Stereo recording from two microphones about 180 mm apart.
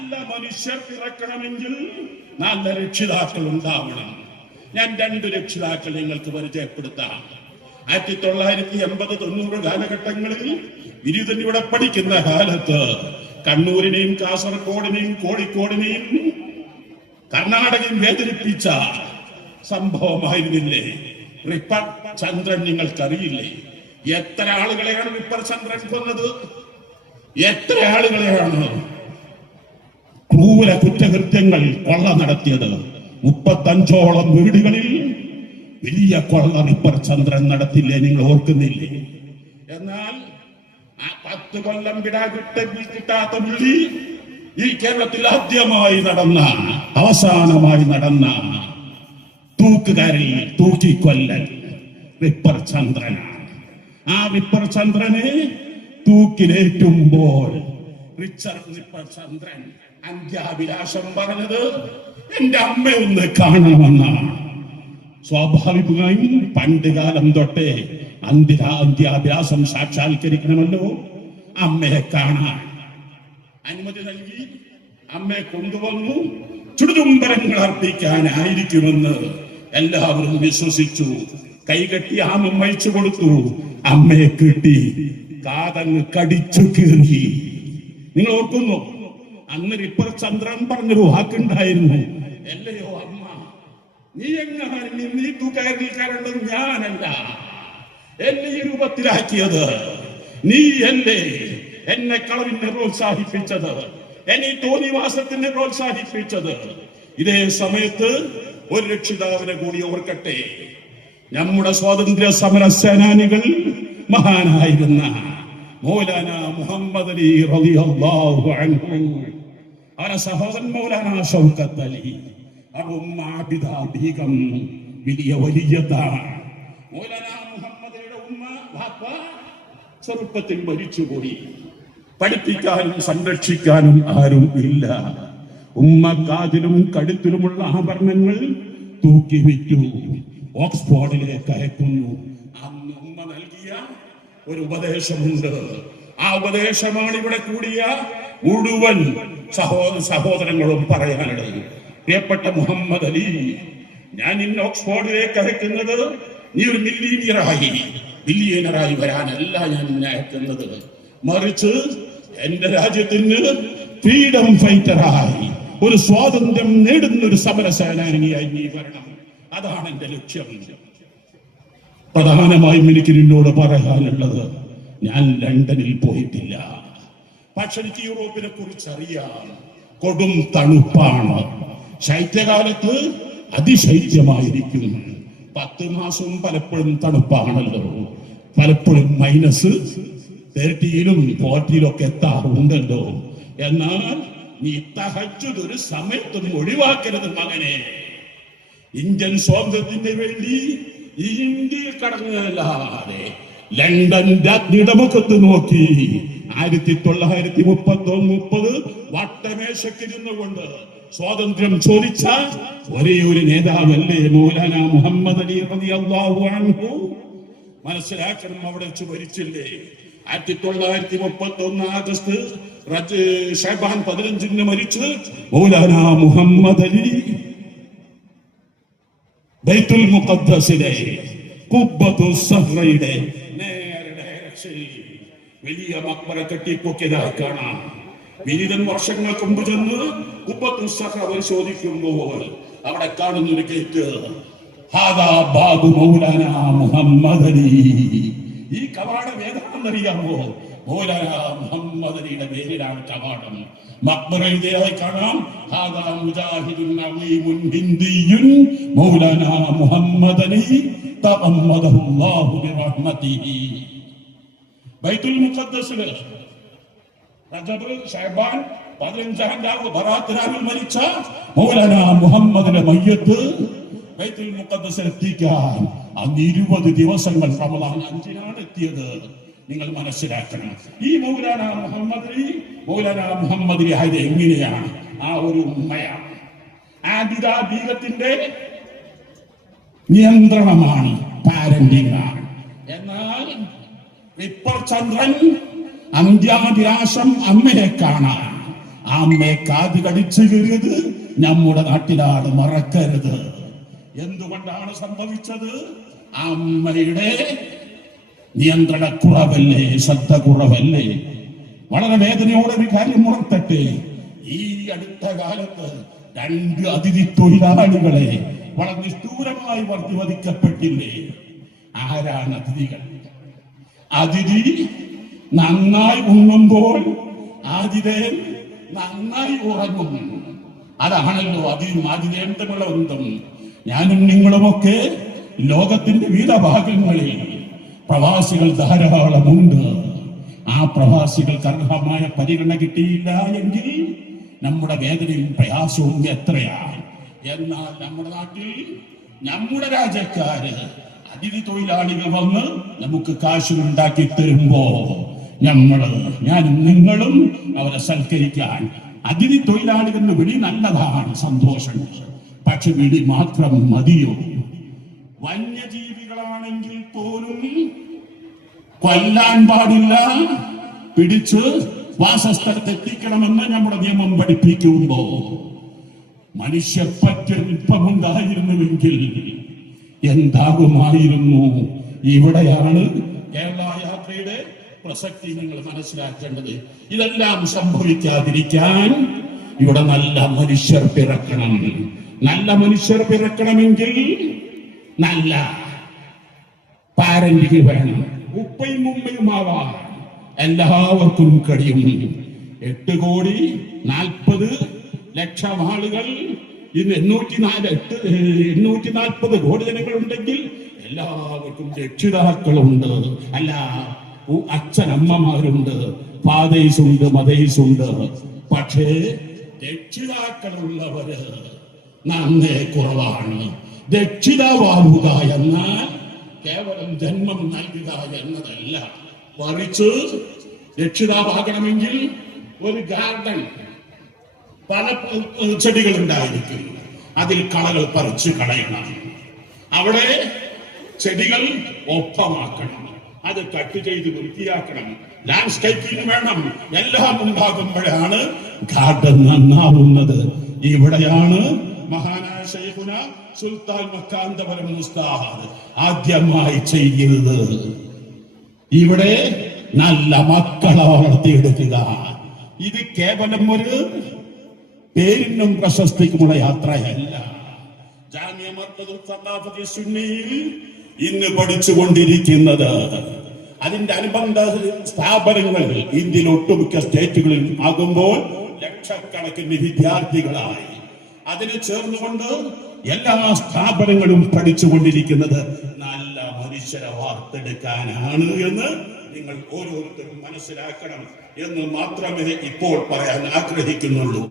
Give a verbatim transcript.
നല്ല മനുഷ്യർ പിറക്കണമെങ്കിൽ നല്ല രക്ഷിതാക്കൾ ഉണ്ടാവണം. ഞാൻ രണ്ട് രക്ഷിതാക്കൾ നിങ്ങൾക്ക് പരിചയപ്പെടുത്താം. ആയിരത്തി തൊള്ളായിരത്തി എൺപത് തൊണ്ണൂറ് കാലഘട്ടങ്ങളിൽ ബിരുദൻ ഇവിടെ പഠിക്കുന്ന കാലത്ത് കണ്ണൂരിനെയും കാസർഗോഡിനെയും കോഴിക്കോടിനെയും കർണാടകയും വേദനിപ്പിച്ച സംഭവമായിരുന്നില്ലേ റിപ്പർ ചന്ദ്രൻ? നിങ്ങൾക്കറിയില്ലേ എത്ര ആളുകളെയാണ് റിപ്പർ ചന്ദ്രൻ കൊന്നത്? എത്ര ആളുകളെയാണ് ക്രൂര കുറ്റകൃത്യങ്ങൾ കൊള്ള നടത്തിയത്? മുപ്പത്തഞ്ചോളം വീടുകളിൽ വലിയ കൊള്ള റിപ്പർ ചന്ദ്രൻ നടത്തില്ലേ? നിങ്ങൾ ഓർക്കുന്നില്ലേ? എന്നാൽ പത്ത് കൊല്ലം വിടാ കിട്ടാത്ത വിളി ഈ കേരളത്തിൽ ആദ്യമായി നടന്ന അവസാനമായി നടന്ന തൂക്കുകാരിൽ തൂക്കിക്കൊല്ലൽ റിപ്പർ ചന്ദ്രനാണ്. ആ റിപ്പർ ചന്ദ്രനെ തൂക്കിലേറ്റുമ്പോൾ റിച്ചർഡ് റിപ്പർ ചന്ദ്രൻ അന്ത്യാഭിലാഷം പറഞ്ഞത് എന്റെ അമ്മയൊന്ന് കാണണമെന്നാണ്. സ്വാഭാവികമായും പണ്ട് കാലം തൊട്ടേ അന്ത്യ അന്ത്യാഭ്യാസം സാക്ഷാത്കരിക്കണമല്ലോ. അമ്മയെ കാണാൻ അനുമതി നൽകി അമ്മയെ കൊണ്ടുവന്നു. ചുടുചുംബനങ്ങൾ അർപ്പിക്കാനായിരിക്കുമെന്ന് എല്ലാവരും വിശ്വസിച്ചു. കൈകെട്ടി ആമം വഹിച്ചു കൊടുത്തു. അമ്മയെ കിട്ടി കാതങ്ങ് കടിച്ചു കീറി. നിങ്ങൾ ഓർക്കുന്നു അന്ന് റിപ്പർ ചന്ദ്രൻ പറഞ്ഞൊരു വാക്കുണ്ടായിരുന്നു, അല്ലയോ അമ്മ, നീ എങ്ങനെ നീ തൂക്കാരിൽ കയറേണ്ടത് ഞാനല്ല, എന്നെ ഈ രൂപത്തിലാക്കിയത് നീയല്ലേ, എന്നെ കളവിനെ പ്രോത്സാഹിപ്പിച്ചത്, എന്നെ തോന്നിവാസത്തിന് പ്രോത്സാഹിപ്പിച്ചത്. ഇതേ സമയത്ത് ഒരു രക്ഷിതാവിനെ കൂടി ഓർക്കട്ടെ. നമ്മുടെ സ്വാതന്ത്ര്യ സമര സേനാനികൾ മഹാനായിരുന്ന മൗലാന മുഹമ്മദ് അലി റളിയല്ലാഹു അൻഹു, അവരുടെ സഹോദരൻ മൗലാന ഷൗക്കത്ത് അലി, ആബിദ ബീഗം വലിയ വലിയതാണ്. മൗലാന മുഹമ്മദ് അലിയുടെ ഉമ്മ വാപ്പ ചെറുപ്പത്തിൽ മരിച്ചുപോയി. പഠിപ്പിക്കാനും സംരക്ഷിക്കാനും ആരും ഇല്ല. ഉമ്മ കാതിലും കഴുത്തിലുമുള്ള ആഭരണങ്ങൾ തൂക്കി വിറ്റു ഓക്സ്ഫോർഡിലേക്ക് അയക്കുന്നു. അന്ന് ഉമ്മ നൽകിയ ഒരു ഉപദേശമുണ്ട്. ആ ഉപദേശമാണ് ഇവിടെ കൂടിയ മുഴുവൻ സഹോദര സഹോദരങ്ങളും പറയാനുള്ളത്. പ്രിയപ്പെട്ട മുഹമ്മദ് അലി, ഞാൻ ഇന്ന് ഓക്സ്ഫോർഡിലേക്ക് അയക്കുന്നത് നീ ഒരു മില്ലിയനറായി മില്ലിയനറായി വരാനല്ല ഞാൻ നിന്നെ അയക്കുന്നത്, മറിച്ച് എന്റെ രാജ്യത്തിന് ഫ്രീഡം ഫൈറ്ററായി ഒരു സ്വാതന്ത്ര്യം നേടുന്ന ഒരു സമരസേനാനിയായി നീ വരണം. അതാണ് എന്റെ ലക്ഷ്യം. പ്രധാനമായും എനിക്ക് നിന്നോട് പറയാനുള്ളത്, ഞാൻ ലണ്ടനിൽ പോയിട്ടില്ല, പക്ഷെ എനിക്ക് യൂറോപ്പിനെ കുറിച്ച് അറിയാം. കൊടും തണുപ്പാണ്. ശൈത്യകാലത്ത് അതിശൈത്യമായിരിക്കും. പത്ത് മാസവും പലപ്പോഴും തണുപ്പാണല്ലോ. പലപ്പോഴും മൈനസ് തേർട്ടിയിലും ഫോർട്ടിയിലും ഒക്കെ എത്താറുണ്ടല്ലോ. എന്നാൽ നീ തഹജ്ജുദ് ഒരു സമയത്തും ഒഴിവാക്കരുത് മകനെ. ഇന്ത്യൻ സ്വാതന്ത്ര്യത്തിന് വേണ്ടി ഇന്ത്യയിൽ കടന്നതല്ലാതെ ലണ്ടൻ രാജ്ഞിയുടെ മുഖത്ത് നോക്കി ആയിരത്തി തൊള്ളായിരത്തി മുപ്പത്തി മുപ്പത് വട്ടമേശക്കിരുന്നു കൊണ്ട് സ്വാതന്ത്ര്യം ചോദിച്ച ഒരേ ഒരു നേതാവല്ലേ മൗലാന മുഹമ്മദ് അലി റളിയല്ലാഹു അൻഹു? മനസ്സിലാക്കണം, അവിടെ വെച്ച് ഭരിച്ചില്ലേ. ആയിരത്തി തൊള്ളായിരത്തി മുപ്പത്തി ഒന്ന് ആഗസ്റ്റ് ഷഅബാൻ പതിനഞ്ചിന് മരിച്ച് മൗലാന മുഹമ്മദ് അലി ബൈത്തുൽ മുഖദ്ദസിലെ ഖുബ്ബത്തുസ് സഹ്റയുടെ നേരെ ഡയറക്ഷനിൽ വലിയ മക്ബറ കെട്ടിപ്പൊക്കിയതായി കാണാം. വിവിധൻ വർഷങ്ങൾക്ക് മുമ്പ് ചെന്ന് ഖുബ്ബത്തുസ് സഹ്റ പരിശോധിക്കുമ്പോൾ അവിടെ കാണുന്ന ഒരു ഗേറ്റ്, ഹാദാ ബാബു മൗലാന മുഹമ്മദ് അലി. ഈ കവാടം ഏതാണെന്നറിയാമോ? മൗലാന മുഹമ്മദ് അലിയുടെ പേരിലാണ് കവാടം. മക്ബറ എഴുതിയതായി കാണാം, ഹാദാ മുജാഹിദുൻ അളീമുൻ ഹിന്ദിയുൻ മൗലാന മുഹമ്മദ് അലി തഗമ്മദഹുല്ലാഹു ബിറഹ്മതിഹി. ബൈത്തുൽ മുഖദ്ദസിൽ ഷഅബാൻ പതിനഞ്ചാം രാവ് ബറാത്ത് രാവിൽ മരിച്ച മൗലാന മുഹമ്മദിന്റെ മയ്യത്ത് ബൈത്തുൽ മുഖദ്ദസിൽ എത്തിക്കാൻ അന്ന് ഇരുപത് ദിവസങ്ങൾ റമദാൻ അഞ്ചിനാണ് എത്തിയത്. നിങ്ങൾ മനസ്സിലാക്കണം, ഈ മൗലാന മുഹമ്മദ് മൗലാന മുഹമ്മദ് ആയത് എങ്ങനെയാണ്? ആ ഒരു ഉമ്മയാണ്, ആദിദ ബീഗത്തിന്റെ നിയന്ത്രണമാണ്, പാരന്റിംഗ് ആണ്. എന്നാൽ ഇപ്പോൾ ചന്ദ്രൻ അന്ത്യാഭിലാഷം അമ്മയെ കാണാൻ, ആ അമ്മയെ കാത് കടിച്ചു കയറിയത് നമ്മുടെ നാട്ടിലാണ്, മറക്കരുത്. എന്തുകൊണ്ടാണ് സംഭവിച്ചത്? ആ അമ്മയുടെ നിയന്ത്രണ കുറവല്ലേ, ശ്രദ്ധ കുറവല്ലേ? വളരെ വേദനയോടെ ഒരു കാര്യം ഉണർത്തട്ടെ. ഈ അടുത്ത കാലത്ത് രണ്ട് അതിഥി തൊഴിലാളികളെ വളരെ നിഷ്ഠൂരമായി വർദ്ധിവധിക്കപ്പെട്ടില്ലേ? ആരാണ് അതിഥികൾ? അതിഥി നന്നായി ഉണ്ണുമ്പോൾ ആതിഥേയൻ നന്നായി ഉറങ്ങും. അതാണല്ലോ അതിഥി ആതിഥേയൻ തമ്മിലുള്ള ബന്ധം. ഞാനും നിങ്ങളുമൊക്കെ ലോകത്തിന്റെ വിവിധ ഭാഗങ്ങളിൽ പ്രവാസികൾ ധാരാളമുണ്ട്. ആ പ്രവാസികൾക്ക് അർഹമായ പരിഗണന കിട്ടിയില്ല എങ്കിൽ നമ്മുടെ വേദനയും പ്രയാസവും എത്രയാണ്. എന്നാൽ നമ്മുടെ നാട്ടിൽ നമ്മുടെ രാജ്യക്കാര് അതിഥി തൊഴിലാളികൾ വന്ന് നമുക്ക് കാശ് ഉണ്ടാക്കി തരുമ്പോ നമ്മള് ഞാനും നിങ്ങളും അവരെ സൽക്കരിക്കാൻ, അതിഥി തൊഴിലാളികളുടെ വിളി നല്ലതാണ്, സന്തോഷമുണ്ട്. പക്ഷെ വിളി മാത്രം മതിയോ? വന്യജീവികളാണെങ്കിൽ പോലും കൊല്ലാൻ പാടില്ല, പിടിച്ച് വാസസ്ഥലത്ത് എത്തിക്കണമെന്ന് നമ്മുടെ നിയമം പഠിപ്പിക്കുമ്പോ മനുഷ്യപ്പറ്റുണ്ടായിരുന്നുവെങ്കിൽ എന്താകുമായിരുന്നു? ഇവിടെയാണ് കേരള യാത്രയുടെ പ്രസക്തി നിങ്ങൾ മനസ്സിലാക്കേണ്ടത്. ഇതെല്ലാം സംഭവിക്കാതിരിക്കാൻ ഇവിടെ നല്ല മനുഷ്യർ പിറക്കണം. നല്ല മനുഷ്യർ പിറക്കണമെങ്കിൽ നല്ല പാരന്റിങ് വേണം. ഉപ്പയും ഉമ്മയുമാവാൻ എല്ലാവർക്കും കഴിയും. എട്ട് കോടി നാൽപ്പത് ലക്ഷം ആളുകൾ ഇന്ന് എണ്ണൂറ്റി നാല് എട്ട് എണ്ണൂറ്റി നാൽപ്പത് കോടി ജനങ്ങളുണ്ടെങ്കിൽ എല്ലാവർക്കും രക്ഷിതാക്കളുണ്ട്. അല്ല, അച്ഛനമ്മമാരുണ്ട്, ഫാദേഴ്സ് ഉണ്ട്, മദേഴ്സ് ഉണ്ട്. പക്ഷേ രക്ഷിതാക്കളുള്ളവര് നന്നേ കുറവാണ്. രക്ഷിതാവാവുക എന്നാൽ കേവലം ജന്മം നൽകുക എന്നതല്ല, മറിച്ച് രക്ഷിതാവാകണമെങ്കിൽ ഒരു ഗാർഡൻ, പല ചെടികൾ ഉണ്ടായിരിക്കും, അതിൽ കളകൾ പറിച്ചു കളയണം. അവിടെ ചെടികൾ ഒപ്പമാക്കണം, അത് കട്ട് ചെയ്ത് വൃത്തിയാക്കണം, ലാൻഡ്സ്കേപ്പിംഗ് വേണം. എല്ലാം ഉണ്ടാകുമ്പോഴാണ് ഗാർഡൻ നന്നാവുന്നത്. ഇവിടെയാണ് മഹാനായ ശൈഖുന സുൽത്താൻ മക്കാന്തപുരം ഉസ്താദ് ആദ്യമായി ചെയ്തത്. ഇവിടെ നല്ല മക്കളെ വളർത്തിയെടുക്കുക. ഇത് കേവലം ഒരു പേരിനും പ്രശസ്തിക്കുമുള്ള യാത്രയല്ല. ജാമിഅ മർകദുൽ സഖാഫത്തി സുന്നിയിൽ ഇന്ന് പഠിച്ചുകൊണ്ടിരിക്കുന്നത്, അതിന്റെ അനുബന്ധ സ്ഥാപനങ്ങൾ ഇന്ത്യയിലെ ഒട്ടുമിക്ക സ്റ്റേറ്റുകളിൽ ആകുമ്പോൾ ലക്ഷക്കണക്കിന് വിദ്യാർത്ഥികളായി അതിന് ചേർന്നുകൊണ്ട് എല്ലാ സ്ഥാപനങ്ങളും പഠിച്ചുകൊണ്ടിരിക്കുന്നത് നല്ല മനുഷ്യരെ വാർത്തെടുക്കാനാണ് എന്ന് നിങ്ങൾ ഓരോരുത്തരും മനസ്സിലാക്കണം എന്ന് മാത്രമേ ഇപ്പോൾ പറയാൻ ആഗ്രഹിക്കുന്നുള്ളൂ.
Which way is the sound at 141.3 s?
60° right (ahead or behind).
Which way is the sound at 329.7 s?
55° right (ahead or behind).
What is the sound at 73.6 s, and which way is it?
A man's voice, 50° right (ahead or behind).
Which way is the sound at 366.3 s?
50° right (ahead or behind).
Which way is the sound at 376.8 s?
55° right (ahead or behind).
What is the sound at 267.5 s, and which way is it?
A man's voice, 50° right (ahead or behind).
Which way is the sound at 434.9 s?
50° right (ahead or behind).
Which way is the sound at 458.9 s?
50° right (ahead or behind).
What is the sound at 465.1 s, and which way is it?
A man's voice, 55° right (ahead or behind).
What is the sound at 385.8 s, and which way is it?
Speech, 50° right (ahead or behind).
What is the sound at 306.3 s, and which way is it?
A man's voice, 55° right (ahead or behind).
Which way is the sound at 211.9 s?
50° right (ahead or behind).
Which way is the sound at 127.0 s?
55° right (ahead or behind).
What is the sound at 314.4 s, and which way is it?
Music, 55° right (ahead or behind).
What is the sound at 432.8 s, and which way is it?
A man's voice, 55° right (ahead or behind).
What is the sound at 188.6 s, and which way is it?
A man's voice, 45° right (ahead or behind).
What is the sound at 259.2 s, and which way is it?
A man's voice, 60° right (ahead or behind).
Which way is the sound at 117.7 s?
45° right (ahead or behind).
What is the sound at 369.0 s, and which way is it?
A man's voice, 55° right (ahead or behind).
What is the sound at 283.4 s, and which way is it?
A man's voice, 55° right (ahead or behind).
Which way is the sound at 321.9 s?
55° right (ahead or behind).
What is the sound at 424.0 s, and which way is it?
A man's voice, 55° right (ahead or behind).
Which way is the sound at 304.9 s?
55° right (ahead or behind).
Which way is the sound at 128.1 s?
45° right (ahead or behind).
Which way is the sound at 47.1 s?
50° right (ahead or behind).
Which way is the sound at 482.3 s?
60° right (ahead or behind).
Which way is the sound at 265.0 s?
55° right (ahead or behind).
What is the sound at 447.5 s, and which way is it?
A man's voice, 55° right (ahead or behind).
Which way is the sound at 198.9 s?
50° right (ahead or behind).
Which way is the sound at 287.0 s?
60° right (ahead or behind).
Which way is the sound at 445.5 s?
55° right (ahead or behind).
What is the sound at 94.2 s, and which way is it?
A man's voice, 50° right (ahead or behind).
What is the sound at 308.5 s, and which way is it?
A man's voice, 55° right (ahead or behind).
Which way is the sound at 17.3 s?
50° right (ahead or behind).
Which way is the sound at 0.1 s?
50° right (ahead or behind).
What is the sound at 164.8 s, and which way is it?
A man's voice, 50° right (ahead or behind).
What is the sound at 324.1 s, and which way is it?
A man's voice, 55° right (ahead or behind).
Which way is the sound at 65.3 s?
50° right (ahead or behind).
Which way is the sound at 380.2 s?
55° right (ahead or behind).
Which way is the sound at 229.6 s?
50° right (ahead or behind).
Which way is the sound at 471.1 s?
55° right (ahead or behind).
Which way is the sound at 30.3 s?
50° right (ahead or behind).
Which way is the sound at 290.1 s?
55° right (ahead or behind).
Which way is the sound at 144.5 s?
60° right (ahead or behind).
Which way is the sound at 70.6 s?
50° right (ahead or behind).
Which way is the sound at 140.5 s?
50° right (ahead or behind).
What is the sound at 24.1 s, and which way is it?
A man's voice, 50° right (ahead or behind).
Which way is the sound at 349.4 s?
55° right (ahead or behind).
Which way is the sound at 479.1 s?
45° right (ahead or behind).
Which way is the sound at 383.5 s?
50° right (ahead or behind).